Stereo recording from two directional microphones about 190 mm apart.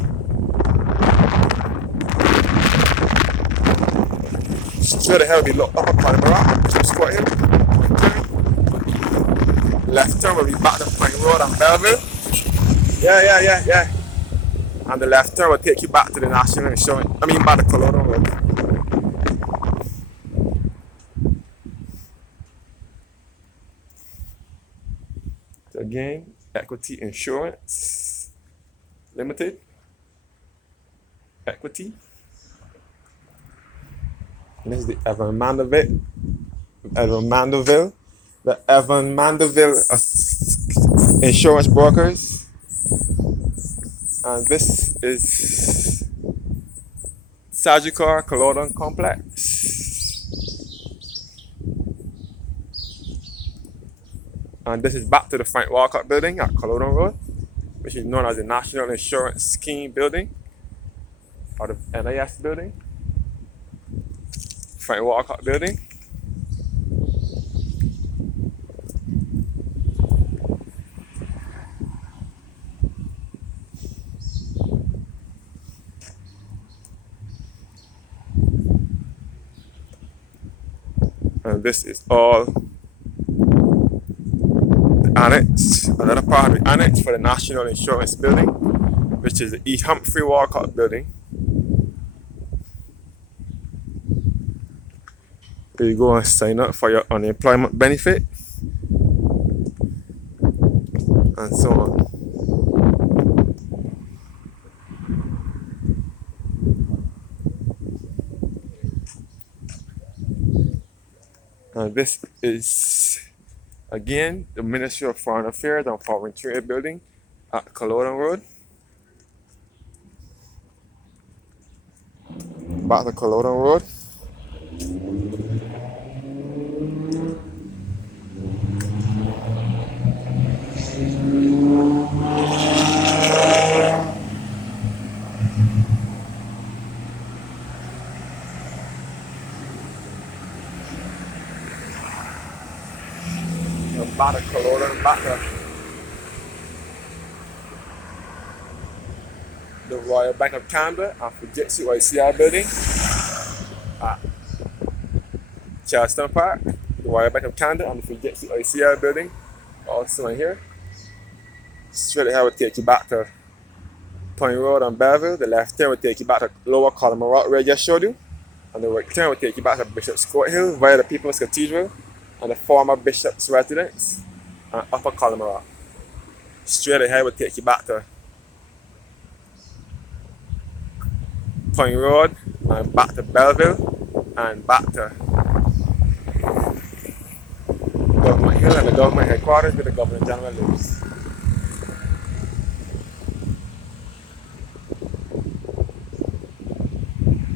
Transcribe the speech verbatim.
Should have held me locked up on Palmyra, some squatting, left turn when we back to Point Road and Belleville. Yeah, yeah, yeah, yeah. And the left turn will take you back to the National and show it. I mean, back to Colorado Road. So again, Equity Insurance Limited. Equity. And this is the Evan Mandeville. Evan Mandeville. The Evan Mandeville Insurance Brokers. And this is Sagicor Culloden Complex. And this is back to the Frank Walcott building at Culloden Road, which is known as the National Insurance Scheme building, or the N I S building. Frank Walcott building. And this is all the annex, another part of the annex for the National Insurance building, which is the E. Humphrey Walcott building. There you go and sign up for your unemployment benefit and so on. And this is again the Ministry of Foreign Affairs and Foreign Trade building at Culloden Road. Back to Culloden Road. Back to Culloden, back to the Royal Bank of Canada and Fujitsu I C R building at Charleston Park. The Royal Bank of Canada and the Fujitsu I C R building also in here. Straight ahead will take you back to Point Road and Belleville. The left turn will take you back to Lower Colorado where I just showed you. And the right turn will take you back to Bishop's Court Hill via the People's Cathedral and the former Bishop's residence and Upper Colorado. Straight ahead will take you back to Point Road and back to Belleville and back to Government Hill and the government headquarters where the Governor General lives.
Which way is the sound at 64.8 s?
Centre (ahead or behind).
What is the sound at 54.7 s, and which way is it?
Speech, 15° right (ahead or behind).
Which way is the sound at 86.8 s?
10° left (ahead or behind).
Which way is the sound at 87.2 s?
Centre (ahead or behind).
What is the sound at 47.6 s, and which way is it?
Speech, centre (ahead or behind).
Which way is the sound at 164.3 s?
15° right (ahead or behind).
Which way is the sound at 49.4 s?
5° left (ahead or behind).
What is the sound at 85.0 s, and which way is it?
Speech, centre (ahead or behind).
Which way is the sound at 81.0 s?
5° right (ahead or behind).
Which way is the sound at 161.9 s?
20° right (ahead or behind).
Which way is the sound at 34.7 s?
20° right (ahead or behind).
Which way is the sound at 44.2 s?
15° right (ahead or behind).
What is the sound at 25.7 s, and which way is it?
Speech, 5° right (ahead or behind).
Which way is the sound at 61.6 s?
10° right (ahead or behind).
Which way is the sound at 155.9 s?
5° right (ahead or behind).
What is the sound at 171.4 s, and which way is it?
Speech, centre (ahead or behind).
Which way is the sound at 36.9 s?
15° right (ahead or behind).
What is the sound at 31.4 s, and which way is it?
Speech, centre (ahead or behind).